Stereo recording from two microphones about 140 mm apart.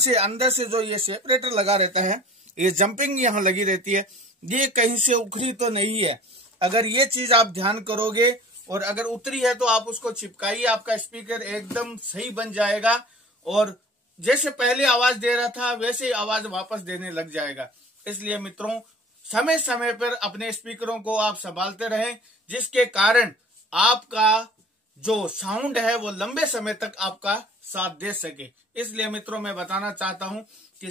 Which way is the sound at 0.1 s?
45° right (ahead or behind).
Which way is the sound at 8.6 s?
20° right (ahead or behind).